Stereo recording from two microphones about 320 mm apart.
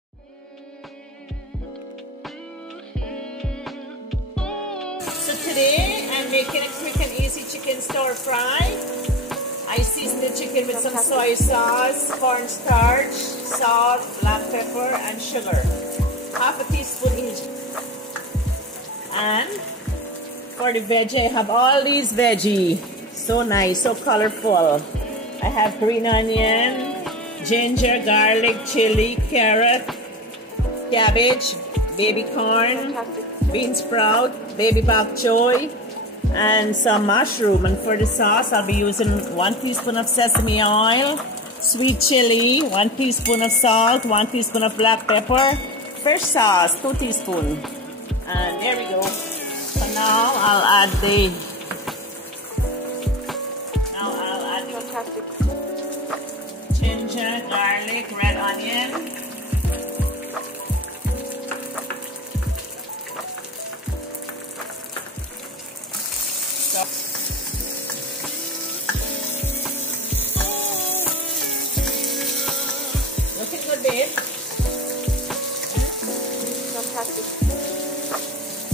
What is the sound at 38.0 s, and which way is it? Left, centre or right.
Music, left.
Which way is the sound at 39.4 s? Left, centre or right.
Centre.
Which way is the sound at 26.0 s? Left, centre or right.
Centre.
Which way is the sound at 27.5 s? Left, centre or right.
Left.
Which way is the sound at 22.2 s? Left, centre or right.
Left.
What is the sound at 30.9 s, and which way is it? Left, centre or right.
Speech, centre.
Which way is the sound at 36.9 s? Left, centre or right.
Centre.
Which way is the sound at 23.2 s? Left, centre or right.
Centre.